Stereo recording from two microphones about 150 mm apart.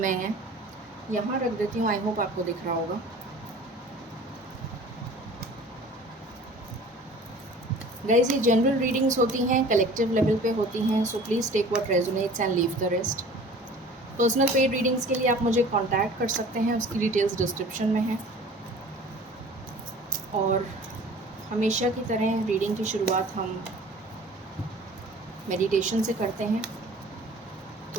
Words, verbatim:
मैं यहाँ रख देती हूँ। आई होप आपको दिख रहा होगा। गाइस, ये जनरल रीडिंग्स होती हैं, कलेक्टिव लेवल पे होती हैं, so please take what resonates and leave the rest. Personal paid readings के लिए आप मुझे कांटेक्ट कर सकते हैं, उसकी डिटेल्स डिस्क्रिप्शन में है। और हमेशा की तरह रीडिंग की शुरुआत हम मेडिटेशन से करते हैं। तो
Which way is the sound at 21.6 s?
55° right (ahead or behind).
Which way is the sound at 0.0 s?
60° right (ahead or behind).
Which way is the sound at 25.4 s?
55° right (ahead or behind).